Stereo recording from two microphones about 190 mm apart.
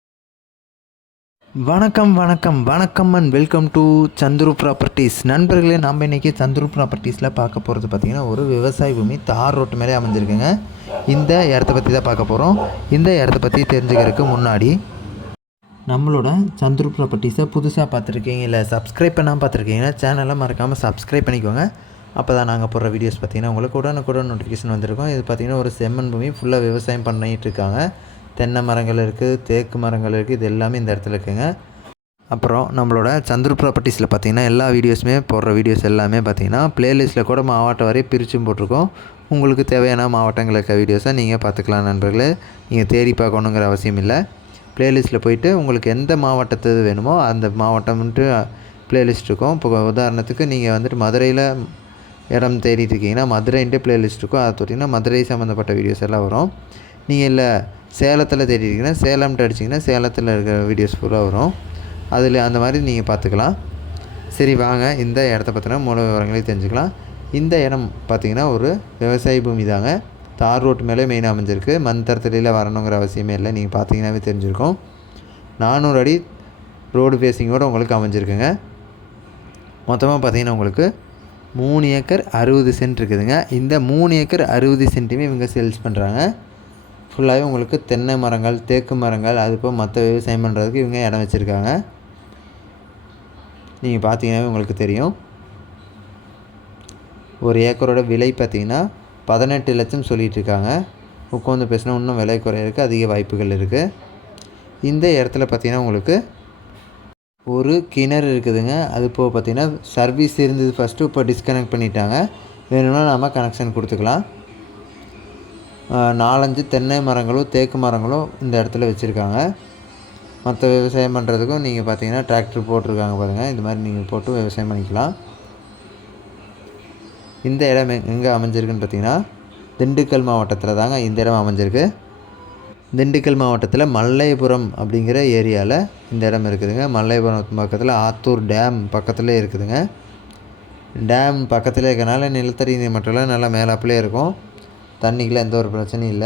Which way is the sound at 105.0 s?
35° left (ahead or behind).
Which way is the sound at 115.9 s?
30° left (ahead or behind).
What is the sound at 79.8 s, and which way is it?
Speech, 40° left (ahead or behind).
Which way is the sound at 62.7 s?
45° left (ahead or behind).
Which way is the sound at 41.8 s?
60° left (ahead or behind).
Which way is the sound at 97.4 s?
35° left (ahead or behind).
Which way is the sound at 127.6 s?
35° left (ahead or behind).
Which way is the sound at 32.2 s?
55° left (ahead or behind).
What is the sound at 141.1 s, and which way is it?
A man's voice, 40° left (ahead or behind).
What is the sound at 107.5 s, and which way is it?
Speech, 30° left (ahead or behind).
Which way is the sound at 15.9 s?
25° left (ahead or behind).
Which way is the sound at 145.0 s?
25° left (ahead or behind).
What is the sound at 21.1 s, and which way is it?
Speech, 50° left (ahead or behind).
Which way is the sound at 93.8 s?
35° left (ahead or behind).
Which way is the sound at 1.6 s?
50° left (ahead or behind).